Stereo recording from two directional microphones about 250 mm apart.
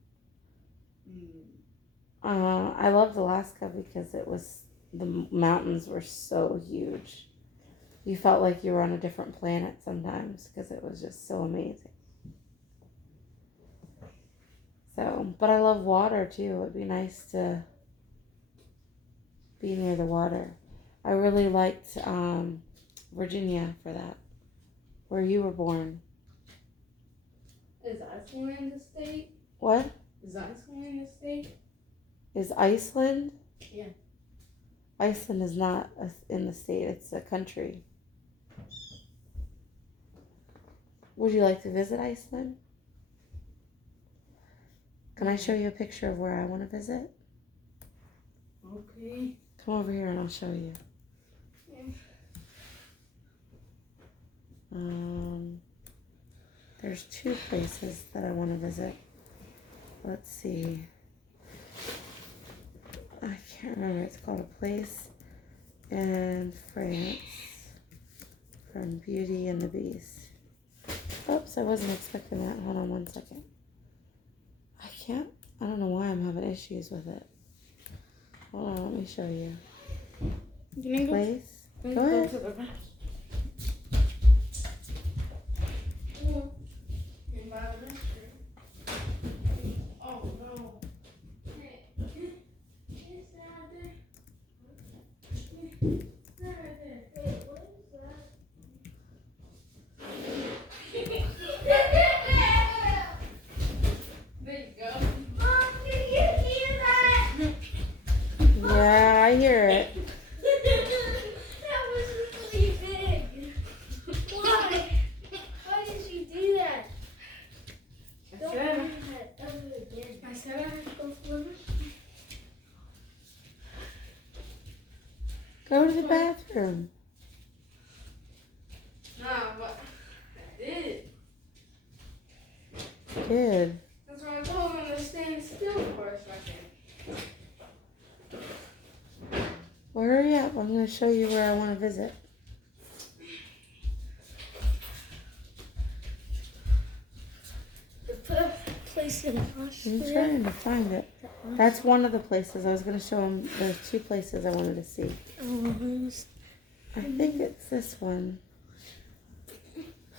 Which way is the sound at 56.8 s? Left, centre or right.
Left.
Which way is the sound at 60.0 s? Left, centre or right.
Left.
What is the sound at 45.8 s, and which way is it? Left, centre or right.
Speech, left.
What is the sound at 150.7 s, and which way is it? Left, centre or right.
Speech, left.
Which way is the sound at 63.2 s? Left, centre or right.
Left.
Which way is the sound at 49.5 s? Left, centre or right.
Left.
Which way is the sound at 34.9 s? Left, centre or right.
Left.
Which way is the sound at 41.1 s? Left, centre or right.
Left.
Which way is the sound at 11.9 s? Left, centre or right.
Left.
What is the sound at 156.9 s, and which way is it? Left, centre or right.
Speech, left.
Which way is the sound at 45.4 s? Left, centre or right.
Left.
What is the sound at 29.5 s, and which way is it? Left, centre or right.
Speech, left.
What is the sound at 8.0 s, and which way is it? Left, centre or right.
Speech, left.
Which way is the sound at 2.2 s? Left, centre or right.
Left.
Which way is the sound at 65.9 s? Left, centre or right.
Left.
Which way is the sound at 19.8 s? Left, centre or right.
Left.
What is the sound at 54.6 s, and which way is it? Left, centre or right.
Speech, left.